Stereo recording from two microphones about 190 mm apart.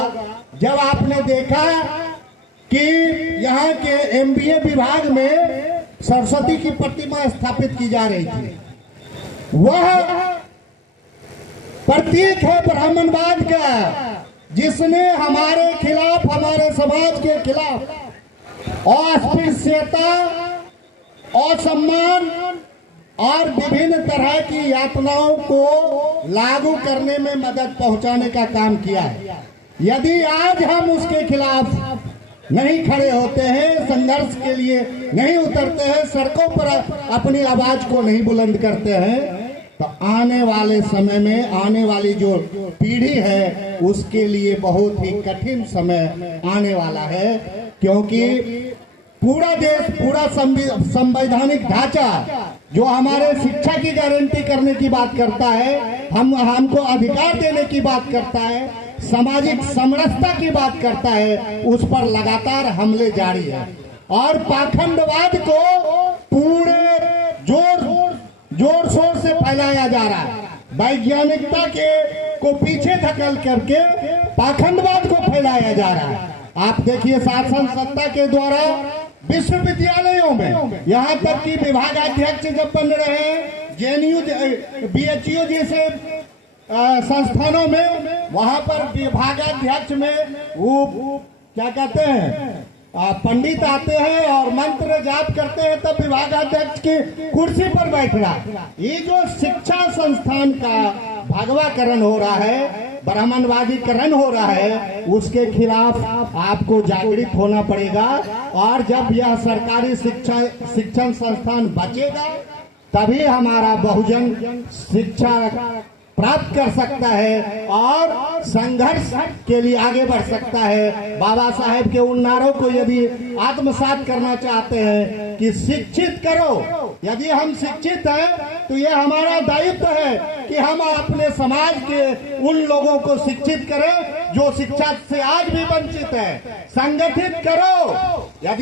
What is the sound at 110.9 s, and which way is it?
A man's voice, 35° left (ahead or behind).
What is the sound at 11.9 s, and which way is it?
A man's voice, 35° left (ahead or behind).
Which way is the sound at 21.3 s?
30° left (ahead or behind).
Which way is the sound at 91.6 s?
35° left (ahead or behind).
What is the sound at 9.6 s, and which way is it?
A man's voice, 35° left (ahead or behind).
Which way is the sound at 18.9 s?
35° left (ahead or behind).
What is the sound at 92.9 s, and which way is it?
A man's voice, 35° left (ahead or behind).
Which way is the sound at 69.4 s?
35° left (ahead or behind).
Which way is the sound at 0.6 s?
40° left (ahead or behind).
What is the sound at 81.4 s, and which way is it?
A man's voice, 35° left (ahead or behind).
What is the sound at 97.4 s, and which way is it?
A man's voice, 35° left (ahead or behind).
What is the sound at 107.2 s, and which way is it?
A man's voice, 35° left (ahead or behind).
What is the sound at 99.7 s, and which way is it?
A man's voice, 35° left (ahead or behind).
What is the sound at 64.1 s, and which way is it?
A man's voice, 35° left (ahead or behind).